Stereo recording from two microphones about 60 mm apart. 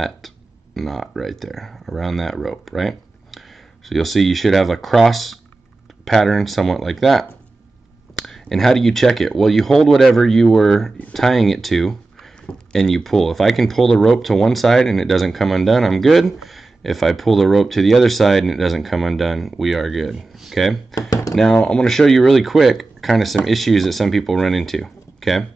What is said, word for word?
that knot right there, around that rope, right? So you'll see you should have a cross pattern somewhat like that. And how do you check it? Well, you hold whatever you were tying it to and you pull. If I can pull the rope to one side and it doesn't come undone, I'm good. If I pull the rope to the other side and it doesn't come undone, we are good. Okay? Now, I'm going to show you really quick kind of some issues that some people run into. Okay?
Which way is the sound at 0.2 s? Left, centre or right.
Centre.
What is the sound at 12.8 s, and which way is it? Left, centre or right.
Speech, centre.